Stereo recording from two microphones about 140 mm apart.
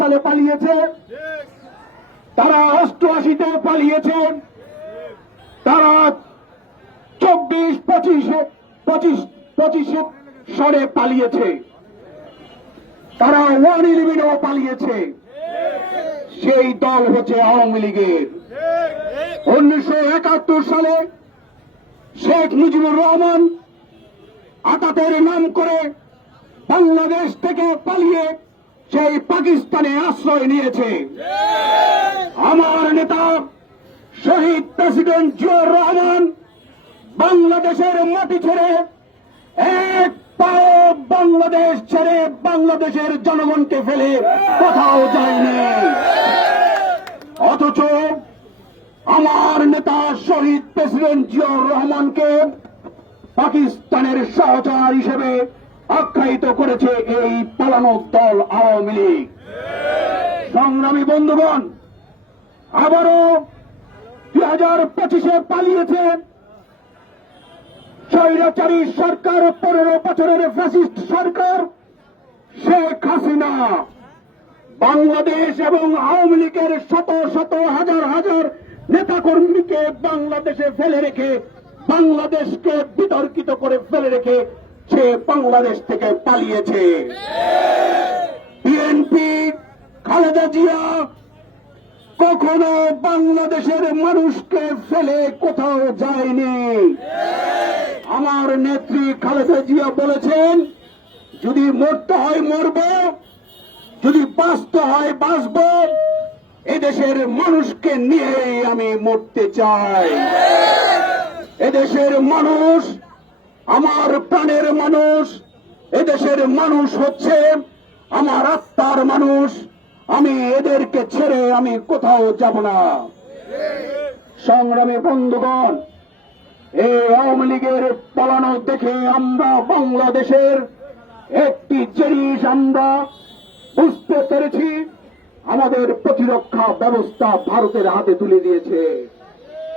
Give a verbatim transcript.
সালে পালিয়েছে, তারা অষ্টআশিতে পালিয়েছে, তারা চব্বিশ পঁচিশে পঁচিশ পঁচিশে সরে পালিয়েছে, তারা ওয়ান ইলেভেনেও পালিয়েছে। সেই দল হচ্ছে আওয়ামী লীগের। উনিশশো একাত্তর সালে শেখ মুজিবুর রহমান আতাতের নাম করে বাংলাদেশ থেকে পালিয়ে সেই পাকিস্তানে আশ্রয় নিয়েছে। আমার নেতা শহীদ প্রেসিডেন্ট জিয়াউর রহমান বাংলাদেশের মাটি ছেড়ে এক পাও বাংলাদেশ ছেড়ে বাংলাদেশের জনগণকে ফেলে কোথাও যায়নি। অথচ আমার নেতা শহীদ প্রেসিডেন্ট জিয়াউর রহমানকে পাকিস্তানের সহচর হিসেবে আখ্যায়িত করেছে এই পালানো দল আওয়ামী লীগ। সংগ্রামী বন্ধুগণ, আবারও দুই হাজার পঁচিশে পালিয়েছে স্বৈরাচারী সরকার, পনেরো বছরের ফ্যাসিস্ট সরকার শেখ হাসিনা। বাংলাদেশ এবং আওয়ামী লীগের শত শত হাজার হাজার নেতাকর্মীকে বাংলাদেশে ফেলে রেখে, বাংলাদেশকে বিতর্কিত করে ফেলে রেখে সে বাংলাদেশ থেকে পালিয়েছে। বিএনপি, খালেদা জিয়া কখনো বাংলাদেশের মানুষকে ফেলে কোথাও যায়নি। আমার নেত্রী খালেদা জিয়া বলেছেন, যদি মরতে হয় মরব, যদি বাঁচতে হয় বাঁচব, এদেশের মানুষকে নিয়ে আমি মরতে চাই। এদেশের মানুষ আমার প্রাণের মানুষ, এদেশের মানুষ হচ্ছে আমার আত্মার মানুষ। আমি এদেরকে ছেড়ে আমি কোথাও যাব না। সংগ্রামী বন্ধুগণ, এই আওয়ামী লীগের পালানো দেখে আমরা বাংলাদেশের একটি জিনিস আমরা বুঝতে পেরেছি, আমাদের প্রতিরক্ষা ব্যবস্থা ভারতের হাতে তুলে দিয়েছে।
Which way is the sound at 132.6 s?
35° right (ahead or behind).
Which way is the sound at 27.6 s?
55° right (ahead or behind).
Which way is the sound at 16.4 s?
55° right (ahead or behind).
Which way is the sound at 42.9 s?
65° right (ahead or behind).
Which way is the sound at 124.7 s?
80° right.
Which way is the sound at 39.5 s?
55° right (ahead or behind).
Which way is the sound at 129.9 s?
40° right (ahead or behind).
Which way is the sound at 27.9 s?
50° right (ahead or behind).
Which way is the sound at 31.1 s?
40° right (ahead or behind).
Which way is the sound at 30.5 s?
70° right (ahead or behind).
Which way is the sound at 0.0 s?
65° right (ahead or behind).